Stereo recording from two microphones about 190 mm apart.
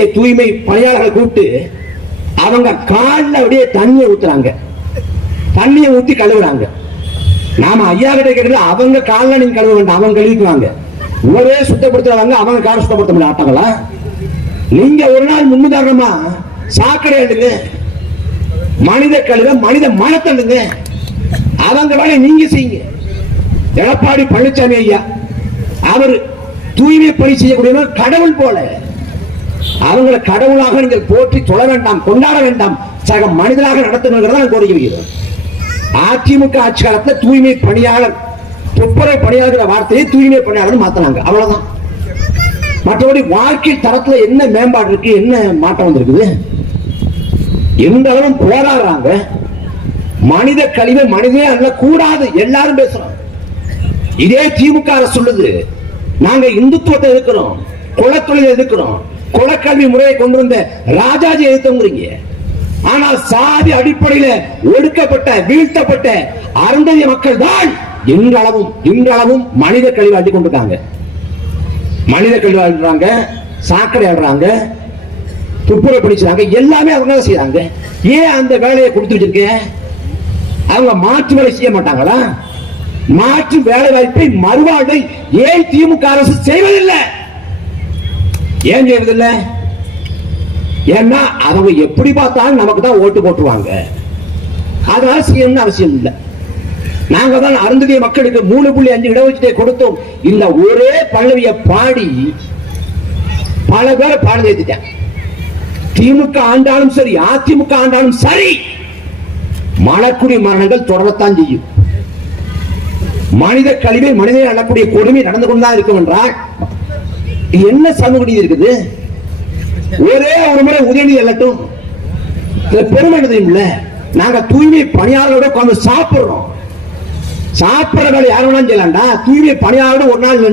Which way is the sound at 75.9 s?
45° right (ahead or behind).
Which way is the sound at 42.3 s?
45° right (ahead or behind).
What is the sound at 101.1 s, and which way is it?
A man's voice, 45° right (ahead or behind).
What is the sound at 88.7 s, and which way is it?
A man's voice, 50° right (ahead or behind).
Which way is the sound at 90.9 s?
45° right (ahead or behind).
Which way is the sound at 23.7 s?
45° right (ahead or behind).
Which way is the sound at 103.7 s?
45° right (ahead or behind).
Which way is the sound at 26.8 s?
45° right (ahead or behind).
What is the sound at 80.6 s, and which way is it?
A man's voice, 40° right (ahead or behind).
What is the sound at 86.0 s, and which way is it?
A man's voice, 50° right (ahead or behind).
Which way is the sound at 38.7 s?
40° right (ahead or behind).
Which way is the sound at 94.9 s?
45° right (ahead or behind).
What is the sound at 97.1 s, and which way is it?
A man's voice, 45° right (ahead or behind).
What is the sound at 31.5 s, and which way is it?
A man's voice, 50° right (ahead or behind).